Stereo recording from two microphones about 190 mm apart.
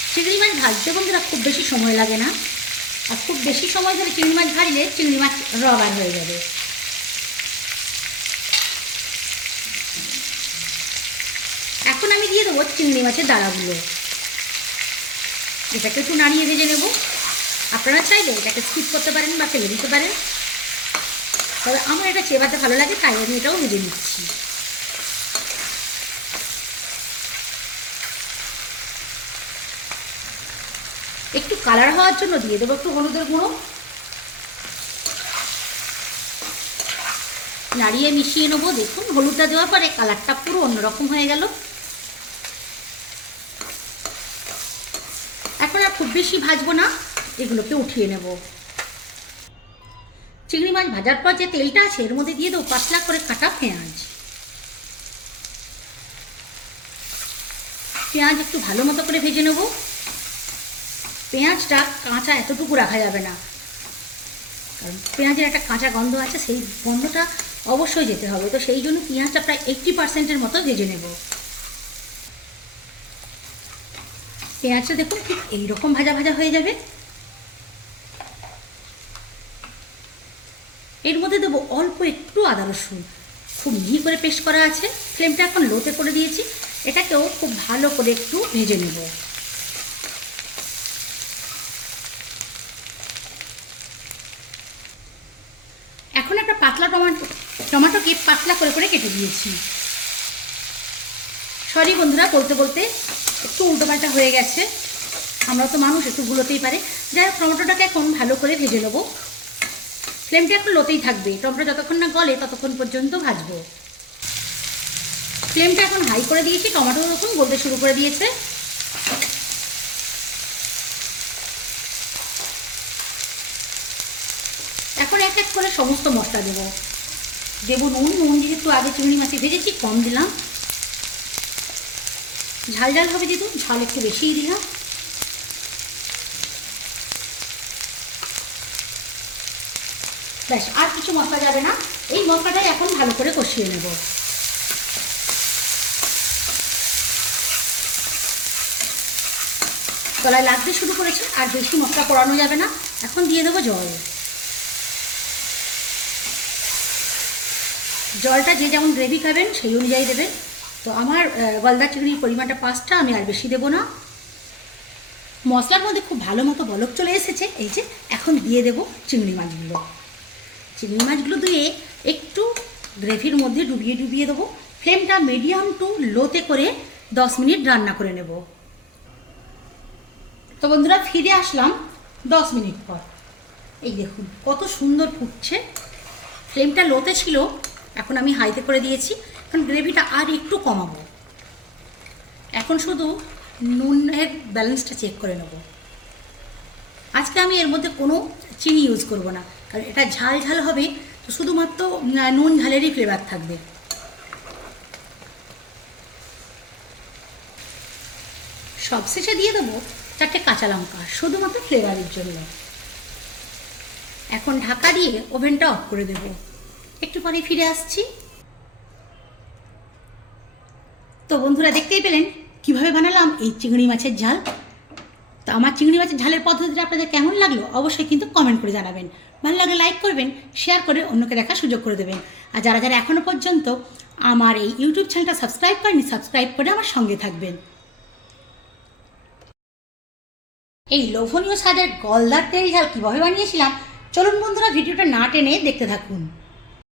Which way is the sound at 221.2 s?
40° left (ahead or behind).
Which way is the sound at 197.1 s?
65° left (ahead or behind).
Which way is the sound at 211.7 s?
65° left (ahead or behind).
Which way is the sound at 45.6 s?
65° left (ahead or behind).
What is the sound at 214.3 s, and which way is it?
A woman's voice, 70° left (ahead or behind).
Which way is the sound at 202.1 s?
65° left (ahead or behind).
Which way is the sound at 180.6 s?
60° left (ahead or behind).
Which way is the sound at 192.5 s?
65° left (ahead or behind).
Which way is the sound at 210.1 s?
65° left (ahead or behind).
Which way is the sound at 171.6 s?
65° left (ahead or behind).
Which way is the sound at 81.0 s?
65° left (ahead or behind).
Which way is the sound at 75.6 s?
65° left (ahead or behind).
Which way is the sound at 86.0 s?
70° left (ahead or behind).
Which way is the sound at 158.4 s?
70° left (ahead or behind).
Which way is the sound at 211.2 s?
90° left.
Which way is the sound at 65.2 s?
70° left (ahead or behind).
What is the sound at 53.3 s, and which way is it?
A woman's voice, 60° left (ahead or behind).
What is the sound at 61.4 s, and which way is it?
Frying, 65° left (ahead or behind).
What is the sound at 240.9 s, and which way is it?
A woman's voice, 25° left (ahead or behind).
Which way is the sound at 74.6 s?
50° left (ahead or behind).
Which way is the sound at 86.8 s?
65° left (ahead or behind).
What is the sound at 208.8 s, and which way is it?
Speech, 55° left (ahead or behind).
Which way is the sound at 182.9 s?
65° left (ahead or behind).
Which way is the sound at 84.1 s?
65° left (ahead or behind).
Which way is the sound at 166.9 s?
55° left (ahead or behind).